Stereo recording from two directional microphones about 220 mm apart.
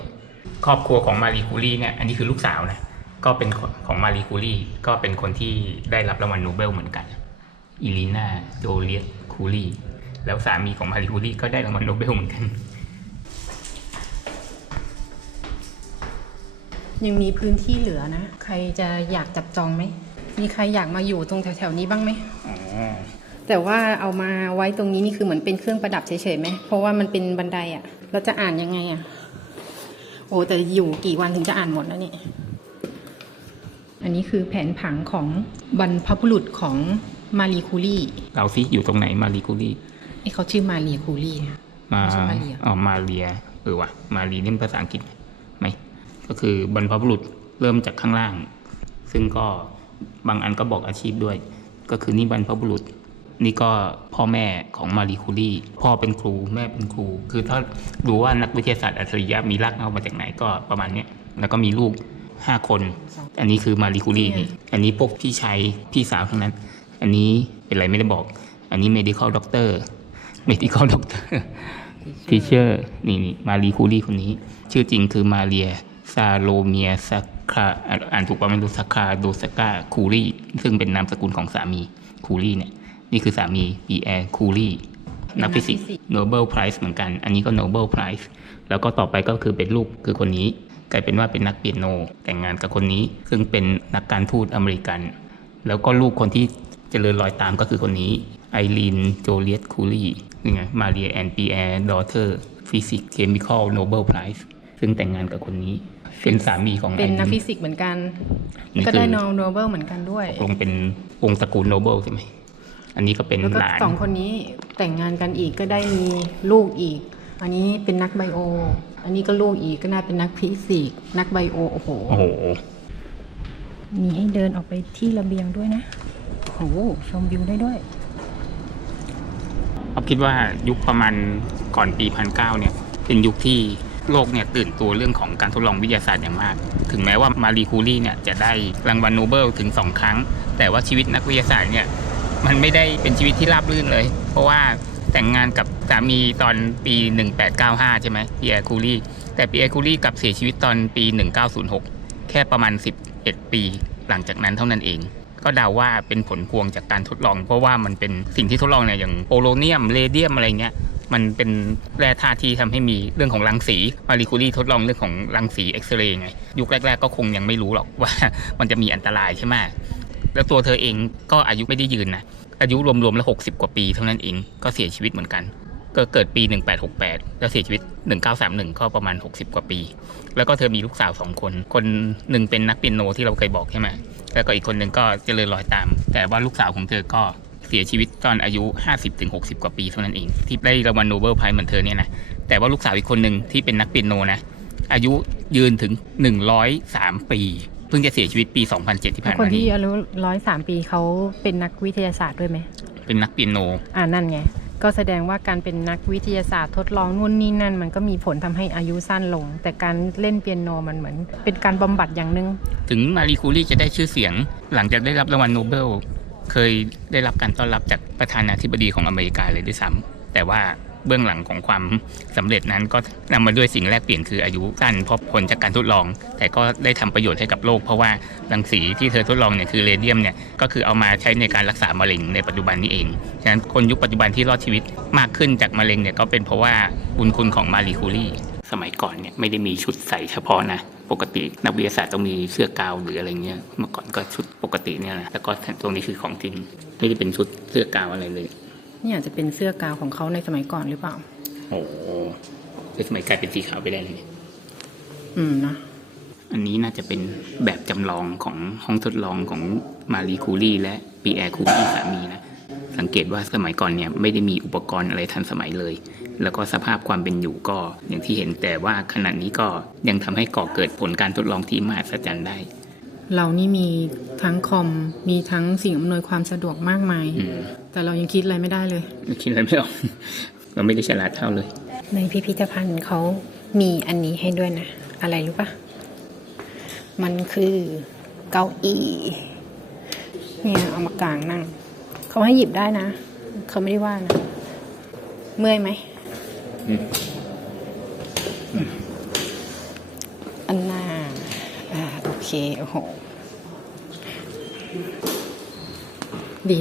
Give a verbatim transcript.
ครอบครัวของมารีคูรีเนี่ยอันนี้คือลูกสาวนะก็เป็นของมารีคูรีก็เป็นคนที่ได้รับรางวัลโนเบลเหมือนกันอิลินาโจเลียตคูรีแล้วสามีของมารีคูรีก็ได้รางวัลโนเบลเหมือนกันยังมีพื้นที่เหลือนะใครจะอยากจับจองไหมมีใครอยากมาอยู่ตรงแถวๆนี้บ้างไหมอ๋อแต่ว่าเอามาไว้ตรงนี้นี่คือเหมือนเป็นเครื่องประดับเฉยๆไหมเพราะว่ามันเป็นบันไดอ่ะเราจะอ่านยังไงอ่ะโอ้แต่อยู่กี่วันถึงจะอ่านหมดแล้วนี่อันนี้คือแผนผังของบรรพบุรุษของมารีคูรีเราซิอยู่ตรงไหนมารีคูรีไอเขาชื่อมารีคูรีมาอ๋อมาเรียเออว่ะมารีนี่ภาษาอังกฤษไหมก็คือบรรพบุรุษเริ่มจากข้างล่างซึ่งก็บางอันก็บอกอาชีพด้วยก็คือนี่บรรพบุรุษนี่ก็พ่อแม่ของมารีคูรีพ่อเป็นครูแม่เป็นครูคือถ้าดูว่านักวิทยาศาสตร์อัจฉริยะมีรากเหง้ามาจากไหนก็ประมาณนี้แล้วก็มีลูกห้าคนอันนี้คือมารีคูรีนี่อันนี้พวกพี่ชายพี่สาวทั้งนั้นอันนี้เป็นอะไรไม่ได้บอกอันนี้ medical doctor medical doctor teacher นี่นี่มารีคูรีคนนี้ชื่อจริงคือมาเรียซาโลเมียซักคาอ่านถูกป่ะไม่รู้ซักคาโดสกาคูรีซึ่งเป็นนามสกุลของสามีคูรีเนี่ยนี่คือสามีปีแอร์คูรีนักฟิสิกส์โนเบลไพรส์เหมือนกันอันนี้ก็โนเบลไพรส์แล้วก็ต่อไปก็คือเป็นลูกคือคนนี้กลายเป็นว่าเป็นนักเปียโนแต่งงานกับคนนี้ซึ่งเป็นนักการทูตอเมริกันแล้วก็ลูกคนที่เจริญรอยตามก็คือคนนี้ไอรีนโจเลียตคูรีนี่ไงมาเรียแอนปีแอร์ดอเตอร์ฟิสิกส์เคมีคอลโนเบลไพรส์ซึ่งแต่งงานกับคนนี้เป็นสามีของเป็นนักฟิสิกส์เหมือนกันก็ได้โนเบลเหมือนกันด้วยลงเป็นวงตระกูลโนเบลใช่ไหมอันนี้ก็เป็นหลานสองคนนี้แต่งงานกันอีกก็ได้มีลูกอีกอันนี้เป็นนักไบโออันนี้ก็ลูกอีกก็น่าเป็นนักฟิสิกส์นักไบโอโอ้โหโอ้โหมีให้เดินออกไปที่ระเบียงด้วยนะโอ้โหชมวิวได้ด้วยผมคิดว่ายุคประมาณก่อนปีพันเก้าเนี่ยเป็นยุคที่โลกเนี่ยตื่นตัวเรื่องของการทดลองวิทยาศาสตร์อย่างมากถึงแม้ว่ามารีคูรีเนี่ยจะได้รางวัลโนเบลถึงสองครั้งแต่ว่าชีวิตนักวิทยาศาสตร์เนี่ยมันไม่ได้เป็นชีวิตที่ราบรื่นเลยเพราะว่าแต่งงานกับสามีตอนปีหนึ่งแปดเก้าห้าใช่ไหมปีแอร์คูรีแต่ปีแอร์คูรีกลับเสียชีวิตตอนปีหนึ่งเก้าศูนย์หกแค่ประมาณสิบเอ็ดปีหลังจากนั้นเท่านั้นเอง ก็เดาว่าเป็นผลพวงจากการทดลองเพราะว่ามันเป็นสิ่งที่ทดลองเนี่ยอย่างโพโลเนียมเรเดียมอะไรเงี้ยมันเป็นแร่ธาตุที่ทำให้มีเรื่องของรังสีมารีคูรีทดลองเรื่องของรังสีเอ็กซเรย์ไงยุคแรกๆก็คงยังไม่รู้หรอกว่ามันจะมีอันตรายใช่ไหมแล้วตัวเธอเองก็อายุไม่ได้ยืนนะอายุรวมๆแล้วหกสิบกว่าปีเท่านั้นเองก็เสียชีวิตเหมือนกันก็เกิดปีหนึ่งแปดหกแปดแล้วเสียชีวิตหนึ่งเก้าสามหนึ่งก็ประมาณหกสิบกว่าปีแล้วก็เธอมีลูกสาวสองคนคนหนึ่งเป็นนักเปียโนที่เราเคยบอกใช่ไหมแล้วก็อีกคนหนึ่งก็เจริญรอยตามแต่ว่าลูกสาวของเธอก็เสียชีวิตตอนอายุ ห้าสิบถึงหกสิบ กว่าปีเท่านั้นเองที่ได้รางวัลโนเบิลไพรส์เหมือนเธอเนี่ยนะแต่ว่าลูกสาวอีกคนหนึ่งที่เป็นนักเปียโนนะอายุยืนถึงหนึ่งร้อยสามปีเพิ่งจะเสียชีวิตปีสองพันเจ็ดที่ผ่านมาคนที่อายุหนึ่งร้อยสามปีเขาเป็นนักวิทยาศาสตร์ด้วยไหมเป็นนักเปียโนอ่านั่นไงก็แสดงว่าการเป็นนักวิทยาศาสตร์ทดลองนู่นนี่นั่นมันก็มีผลทำให้อายุสั้นลงแต่การเล่นเปียโนมันเหมือนเป็นการบำบัดอย่างนึงถึงมารีคูรีจะได้ชื่อเสียงหลังจากได้รับรางวัลโนเบลเคยได้รับการต้อนรับจากประธานาธิบดีของอเมริกาเลยด้วยซ้ำแต่ว่าเบื้องหลังของความสำเร็จนั้นก็นำมาด้วยสิ่งแรกเปลี่ยนคืออายุสั้นเพราะผลจากการทดลองแต่ก็ได้ทำประโยชน์ให้กับโลกเพราะว่ารังสีที่เธอทดลองเนี่ยคือเรเดียมเนี่ยก็คือเอามาใช้ในการรักษามะเร็งในปัจจุบันนี้เองฉะนั้นคนยุคปัจจุบันที่รอดชีวิตมากขึ้นจากมะเร็งเนี่ยก็เป็นเพราะว่าบุญคุณของมารีคูรีสมัยก่อนเนี่ยไม่ได้มีชุดใส่เฉพาะนะปกตินักวิทยาศาสตร์ต้องมีเสื้อกาวหรืออะไรเงี้ยเมื่อก่อนก็ชุดปกติเนี่ยแหละแล้วก็ตรงนี้คือของจริงไม่ได้เป็นชุดเสื้อกาวอะไรเลยนี่อาจจะเป็นเสื้อกาวของเขาในสมัยก่อนหรือเปล่าโอ้ในสมัยกลายเป็นสีขาวไปได้เลยอืมนะอันนี้น่าจะเป็นแบบจำลองของห้องทดลองของมารีคูรีและปีแอร์คูรีสามีนะสังเกตว่าสมัยก่อนเนี่ยไม่ได้มีอุปกรณ์อะไรทันสมัยเลยแล้วก็สภาพความเป็นอยู่ก็อย่างที่เห็นแต่ว่าขณะนี้ก็ยังทำให้ก่อเกิดผลการทดลองที่มหัศจรรย์ได้เรานี่มีทั้งคอมมีทั้งสิ่งอำนวยความสะดวกมากมายแต่เรายังคิดอะไรไม่ได้เลยคิดอะไรไม่ออกเราไม่ได้ฉลาดเท่าเลยในพิพิธภัณฑ์เขามีอันนี้ให้ด้วยนะอะไรรู้ปะมันคือเก้าอี้เนี่ยเอามากางนั่งเขาให้หยิบได้นะเขาไม่ได้ว่านะเมื่อยไหมอันน่าอ่าโอเคโอ้โห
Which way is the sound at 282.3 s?
10° left (ahead or behind).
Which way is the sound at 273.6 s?
75° left (ahead or behind).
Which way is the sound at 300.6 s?
5° left (ahead or behind).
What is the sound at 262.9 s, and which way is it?
Speech, 10° right (ahead or behind).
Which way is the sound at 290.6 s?
5° right (ahead or behind).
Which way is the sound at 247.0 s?
20° right (ahead or behind).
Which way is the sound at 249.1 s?
10° left (ahead or behind).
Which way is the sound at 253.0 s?
45° right (ahead or behind).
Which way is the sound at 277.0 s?
90° left.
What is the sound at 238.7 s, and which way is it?
Speech, 5° right (ahead or behind).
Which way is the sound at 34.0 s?
Centre (ahead or behind).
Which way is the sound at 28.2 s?
15° right (ahead or behind).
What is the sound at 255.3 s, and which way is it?
A woman's voice, 5° left (ahead or behind).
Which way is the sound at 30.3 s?
30° right (ahead or behind).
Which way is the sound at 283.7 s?
5° left (ahead or behind).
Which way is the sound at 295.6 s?
5° right (ahead or behind).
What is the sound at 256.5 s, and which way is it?
Speech, 10° right (ahead or behind).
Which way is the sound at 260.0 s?
10° right (ahead or behind).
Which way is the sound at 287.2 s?
Centre (ahead or behind).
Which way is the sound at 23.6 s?
5° right (ahead or behind).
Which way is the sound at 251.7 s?
40° right (ahead or behind).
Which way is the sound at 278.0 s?
15° left (ahead or behind).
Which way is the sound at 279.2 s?
20° right (ahead or behind).